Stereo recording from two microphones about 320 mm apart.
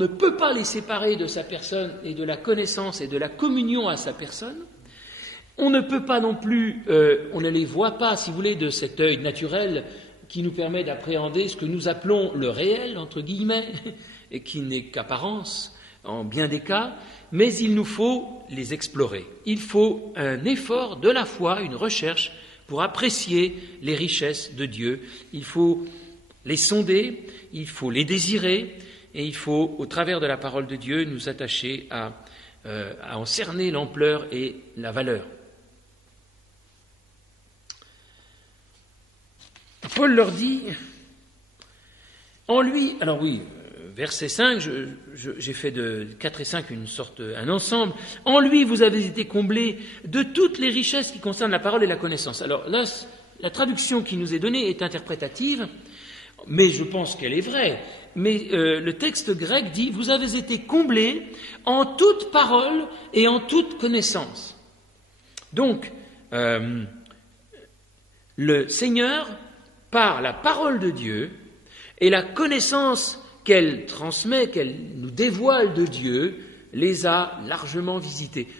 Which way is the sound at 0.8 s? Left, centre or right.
Centre.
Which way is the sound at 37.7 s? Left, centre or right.
Centre.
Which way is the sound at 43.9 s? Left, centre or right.
Centre.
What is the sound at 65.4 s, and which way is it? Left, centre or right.
Speech, centre.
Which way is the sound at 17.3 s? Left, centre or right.
Centre.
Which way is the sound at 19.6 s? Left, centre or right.
Centre.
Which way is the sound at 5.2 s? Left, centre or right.
Centre.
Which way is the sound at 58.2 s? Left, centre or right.
Centre.